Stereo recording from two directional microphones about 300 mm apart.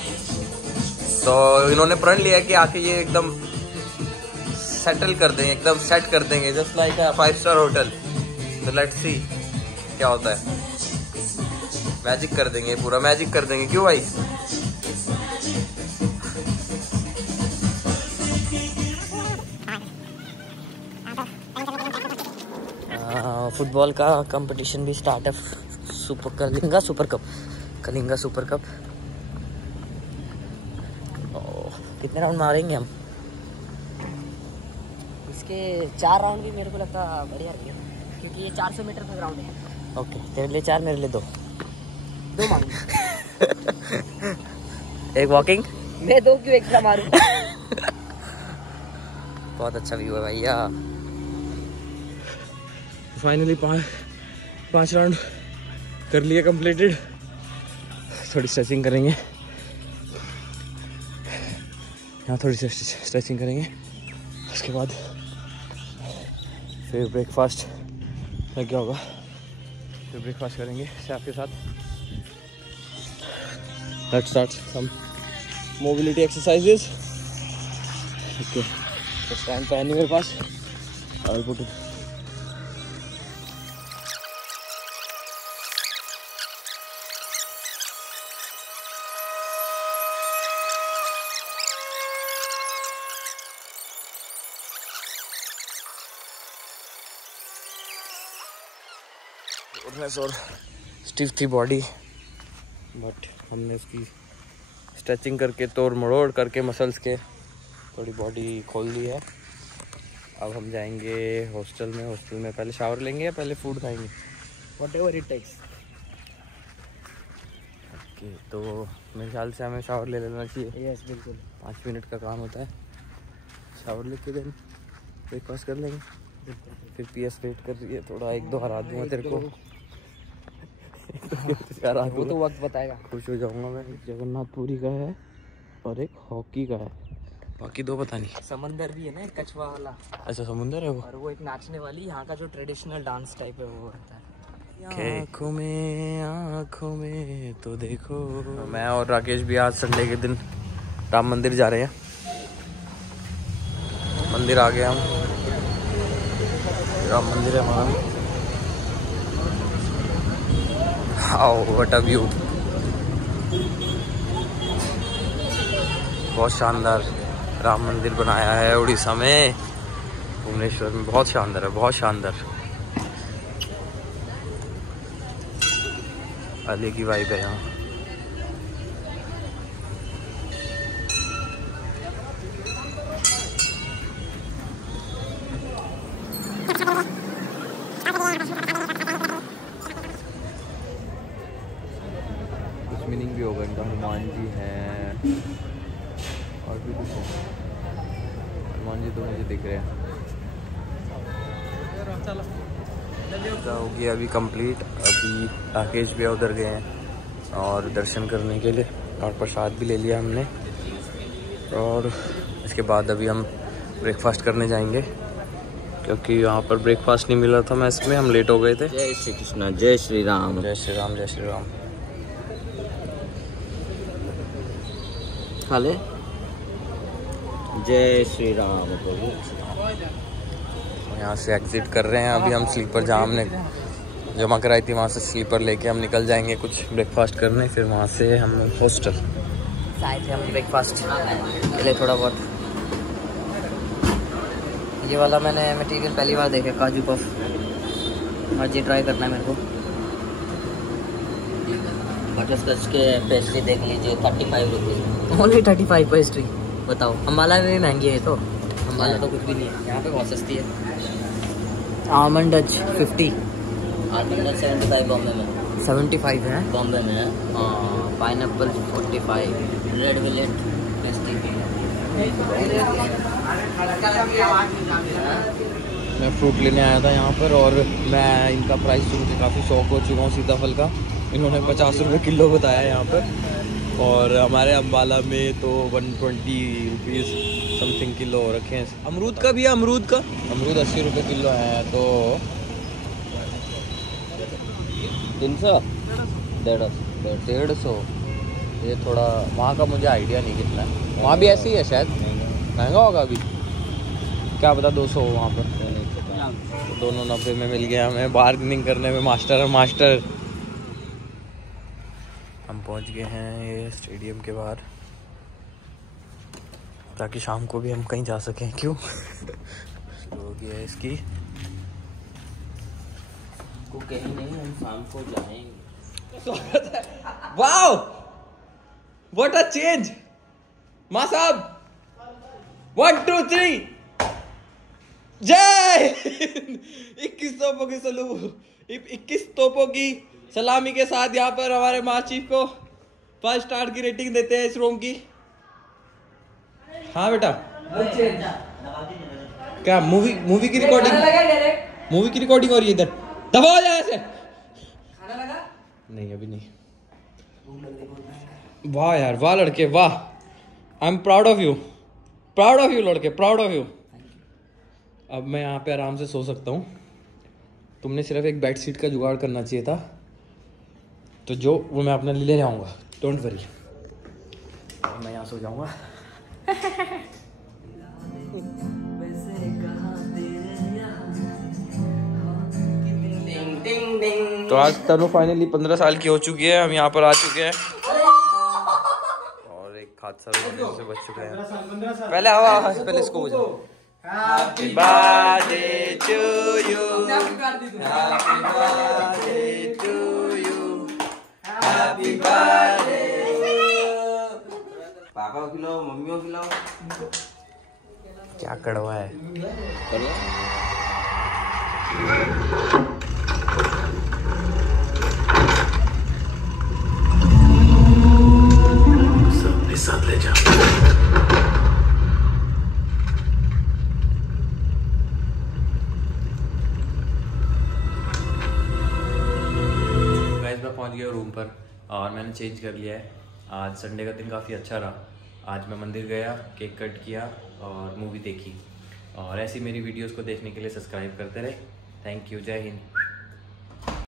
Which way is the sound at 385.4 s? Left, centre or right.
Right.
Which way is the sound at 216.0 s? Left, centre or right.
Centre.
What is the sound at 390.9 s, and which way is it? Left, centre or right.
Mantra, centre.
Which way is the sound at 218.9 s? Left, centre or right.
Right.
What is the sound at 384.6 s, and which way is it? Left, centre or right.
Speech, centre.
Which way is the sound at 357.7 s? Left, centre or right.
Centre.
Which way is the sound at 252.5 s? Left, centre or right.
Right.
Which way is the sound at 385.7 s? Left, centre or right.
Centre.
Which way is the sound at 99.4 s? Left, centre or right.
Centre.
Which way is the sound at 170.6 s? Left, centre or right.
Centre.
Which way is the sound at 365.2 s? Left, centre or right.
Centre.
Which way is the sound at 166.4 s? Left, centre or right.
Centre.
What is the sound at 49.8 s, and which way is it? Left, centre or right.
Speech, centre.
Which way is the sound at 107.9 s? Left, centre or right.
Right.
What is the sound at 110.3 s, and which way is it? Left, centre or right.
Speech, centre.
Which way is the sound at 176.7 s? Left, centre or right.
Centre.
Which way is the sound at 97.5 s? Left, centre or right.
Centre.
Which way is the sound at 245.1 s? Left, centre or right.
Centre.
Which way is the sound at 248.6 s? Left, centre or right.
Centre.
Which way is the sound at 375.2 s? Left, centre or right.
Centre.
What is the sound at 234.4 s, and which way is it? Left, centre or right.
Speech, centre.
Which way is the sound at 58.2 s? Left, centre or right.
Centre.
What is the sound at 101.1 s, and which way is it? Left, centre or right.
Speech, centre.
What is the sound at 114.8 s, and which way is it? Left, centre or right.
Speech, left.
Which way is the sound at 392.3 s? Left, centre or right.
Centre.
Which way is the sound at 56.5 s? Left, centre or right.
Right.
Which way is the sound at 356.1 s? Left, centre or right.
Centre.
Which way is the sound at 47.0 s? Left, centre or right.
Centre.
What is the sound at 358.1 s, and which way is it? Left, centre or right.
A man's voice, centre.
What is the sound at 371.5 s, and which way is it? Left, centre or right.
A man's voice, centre.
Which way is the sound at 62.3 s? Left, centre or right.
Centre.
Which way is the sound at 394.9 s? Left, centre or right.
Centre.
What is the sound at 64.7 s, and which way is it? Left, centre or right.
Speech, centre.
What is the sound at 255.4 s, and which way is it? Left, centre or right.
Speech, centre.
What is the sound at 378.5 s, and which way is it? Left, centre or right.
Speech, centre.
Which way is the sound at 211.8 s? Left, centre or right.
Centre.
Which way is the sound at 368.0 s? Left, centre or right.
Centre.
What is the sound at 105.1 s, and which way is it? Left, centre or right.
Speech, centre.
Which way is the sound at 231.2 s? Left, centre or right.
Centre.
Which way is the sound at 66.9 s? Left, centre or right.
Centre.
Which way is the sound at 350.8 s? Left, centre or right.
Centre.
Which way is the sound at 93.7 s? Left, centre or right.
Centre.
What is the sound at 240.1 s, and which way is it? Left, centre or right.
Speech, centre.